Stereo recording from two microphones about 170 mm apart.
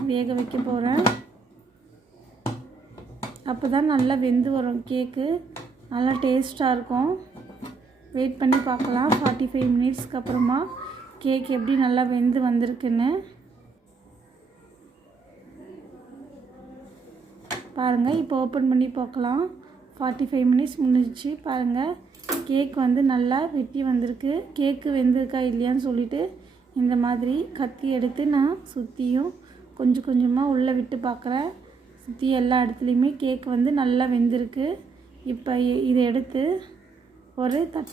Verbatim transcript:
வேக வைக்க போகிறேன். அப்போ தான் நல்லா வெந்து வரும் கேக்கு, நல்லா டேஸ்ட்டாக இருக்கும். வெயிட் பண்ணி பார்க்கலாம் ஃபார்ட்டி ஃபைவ் மினிட்ஸ்க்கு அப்புறமா கேக் எப்படி நல்லா வெந்து வந்திருக்குன்னு பாருங்கள். இப்போ ஓப்பன் பண்ணி பார்க்கலாம். ஃபார்ட்டி ஃபைவ் மினிட்ஸ் முடிஞ்சிச்சு. பாருங்கள் கேக் வந்து நல்லா வெட்டி வந்திருக்கு. கேக்கு வெந்திருக்கா இல்லையான்னு சொல்லிவிட்டு இந்த மாதிரி கத்தி எடுத்து நான் சுற்றியும் கொஞ்சம் கொஞ்சமாக உள்ளே விட்டு பார்க்குறேன். சுற்றி எல்லா இடத்துலையுமே கேக் வந்து நல்லா வெந்திருக்கு. இப்போ இதை எடுத்து ஒரு தட்டு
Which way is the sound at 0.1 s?
30° right (ahead or behind).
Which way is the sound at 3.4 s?
30° right (ahead or behind).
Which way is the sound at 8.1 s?
25° right (ahead or behind).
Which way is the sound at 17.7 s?
30° right (ahead or behind).